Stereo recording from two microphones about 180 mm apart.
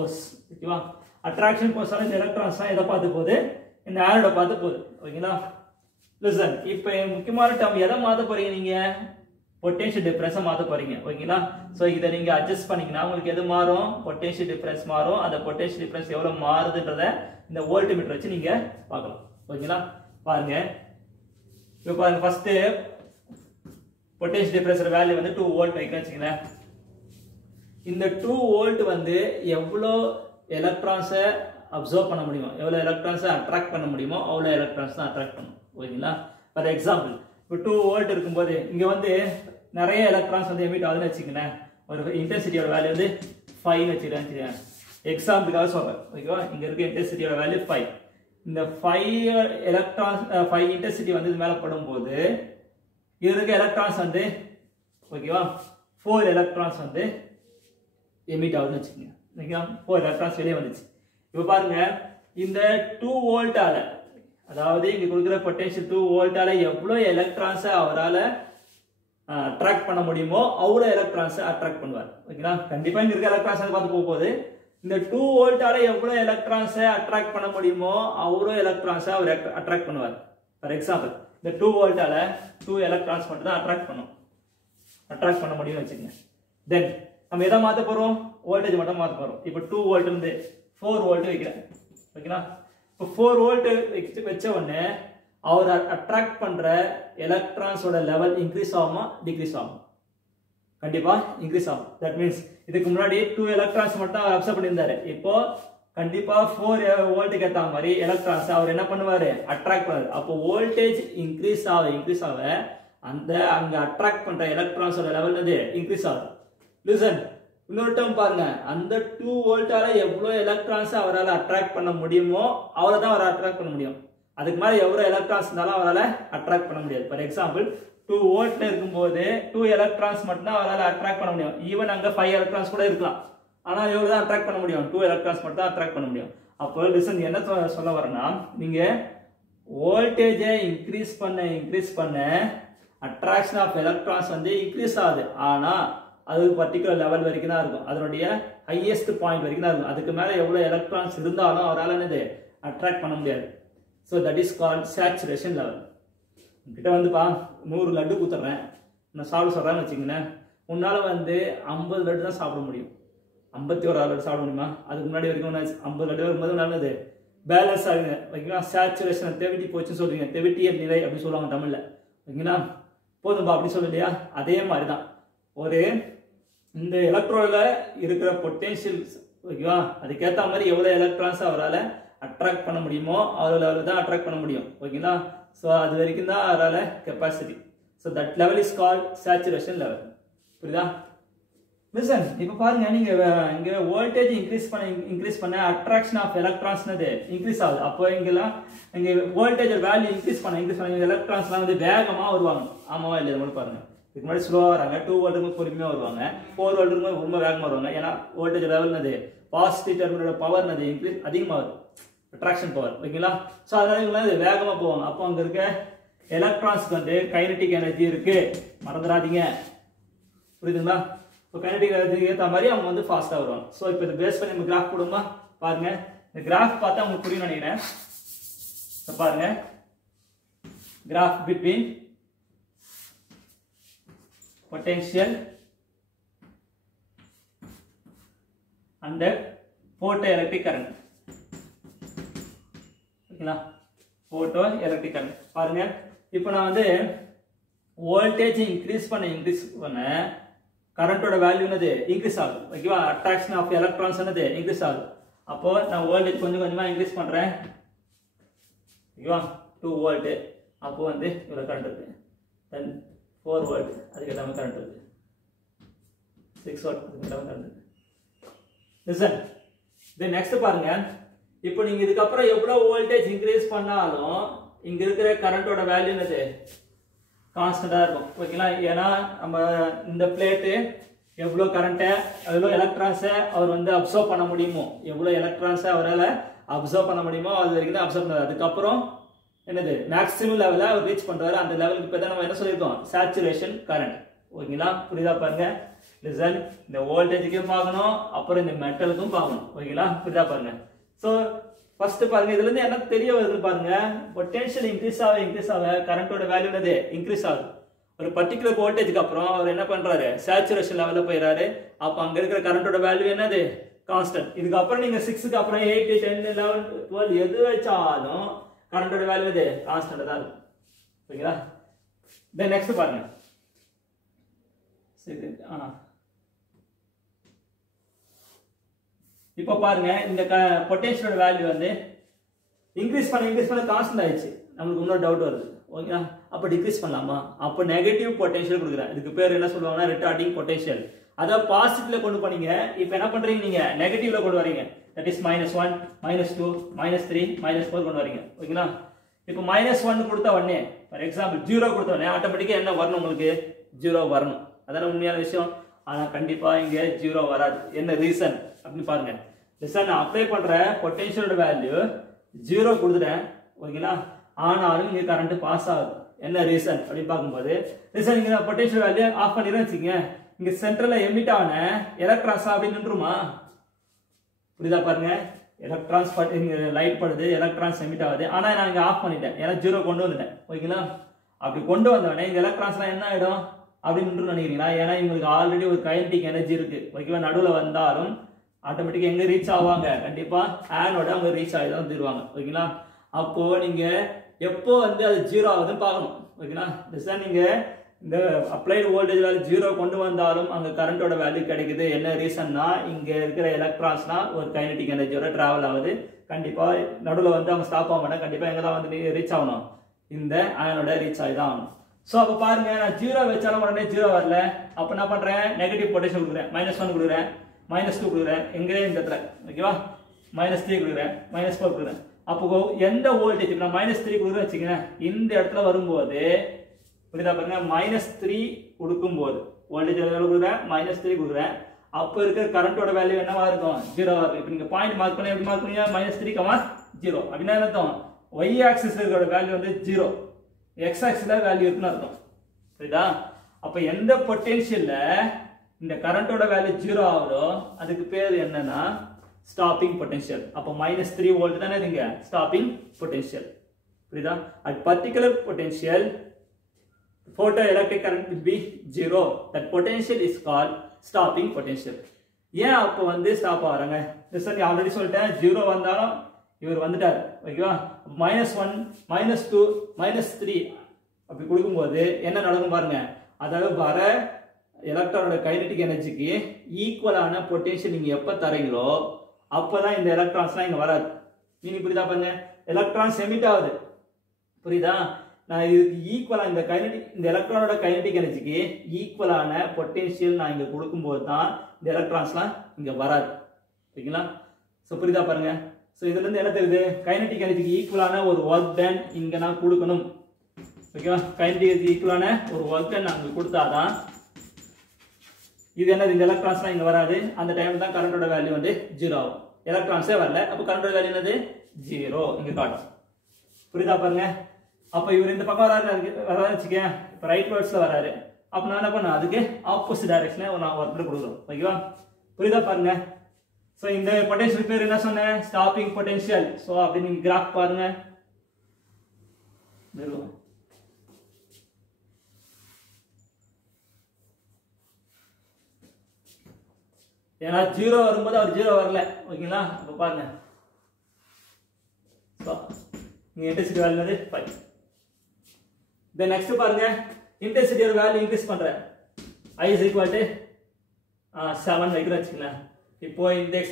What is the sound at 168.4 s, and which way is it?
A man's voice, 15° right (ahead or behind).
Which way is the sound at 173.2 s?
15° right (ahead or behind).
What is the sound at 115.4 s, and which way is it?
A man's voice, 25° right (ahead or behind).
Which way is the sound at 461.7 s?
20° right (ahead or behind).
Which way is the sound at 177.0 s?
10° right (ahead or behind).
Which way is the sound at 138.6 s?
10° right (ahead or behind).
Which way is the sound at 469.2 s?
15° right (ahead or behind).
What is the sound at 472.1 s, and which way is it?
Speech, 20° right (ahead or behind).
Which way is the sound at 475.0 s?
25° right (ahead or behind).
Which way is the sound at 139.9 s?
10° right (ahead or behind).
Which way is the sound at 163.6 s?
15° right (ahead or behind).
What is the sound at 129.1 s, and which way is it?
A man's voice, centre (ahead or behind).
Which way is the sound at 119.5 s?
25° right (ahead or behind).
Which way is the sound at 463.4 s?
10° right (ahead or behind).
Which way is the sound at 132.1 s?
Centre (ahead or behind).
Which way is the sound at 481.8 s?
25° right (ahead or behind).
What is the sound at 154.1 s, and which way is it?
Speech, 20° right (ahead or behind).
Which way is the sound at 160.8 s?
15° right (ahead or behind).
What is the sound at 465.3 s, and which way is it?
A man's voice, 10° right (ahead or behind).